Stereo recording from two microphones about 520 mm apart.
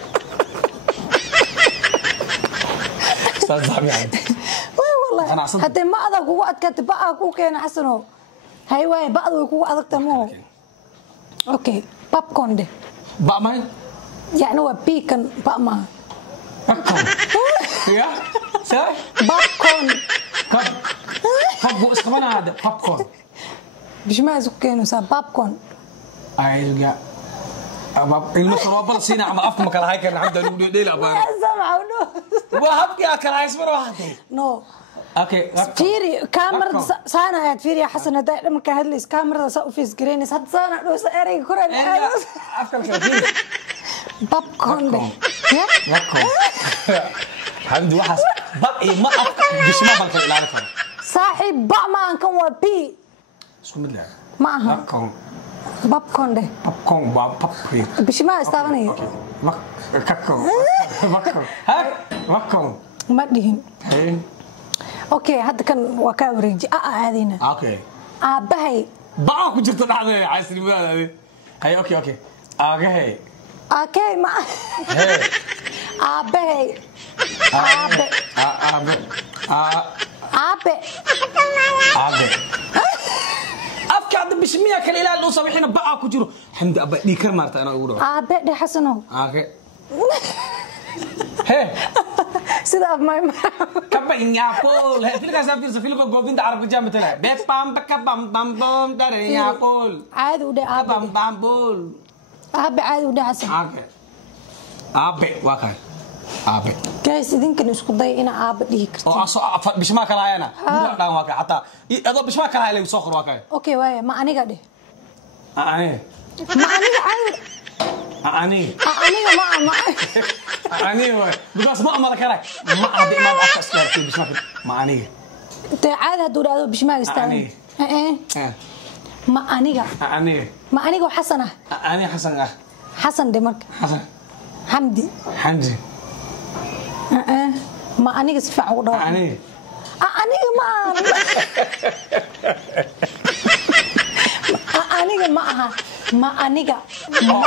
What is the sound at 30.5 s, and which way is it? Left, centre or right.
Speech, right.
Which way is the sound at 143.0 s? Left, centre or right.
Centre.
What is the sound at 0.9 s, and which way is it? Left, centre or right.
Snicker, centre.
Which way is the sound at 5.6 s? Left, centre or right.
Left.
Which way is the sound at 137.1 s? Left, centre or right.
Left.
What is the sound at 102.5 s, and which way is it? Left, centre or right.
A woman's voice, left.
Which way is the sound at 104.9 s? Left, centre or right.
Right.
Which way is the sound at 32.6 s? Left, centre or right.
Right.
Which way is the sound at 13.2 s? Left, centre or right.
Right.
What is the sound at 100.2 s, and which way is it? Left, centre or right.
A woman's voice, left.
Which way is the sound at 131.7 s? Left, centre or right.
Right.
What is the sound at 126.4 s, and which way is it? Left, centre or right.
A woman's voice, left.